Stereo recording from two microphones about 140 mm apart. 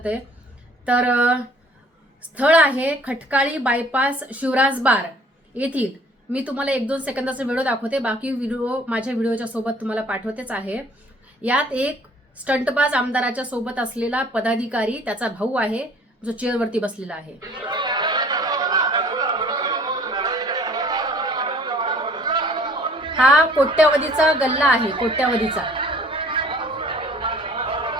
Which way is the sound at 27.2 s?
40° right (ahead or behind).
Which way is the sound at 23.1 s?
10° right (ahead or behind).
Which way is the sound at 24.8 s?
35° right (ahead or behind).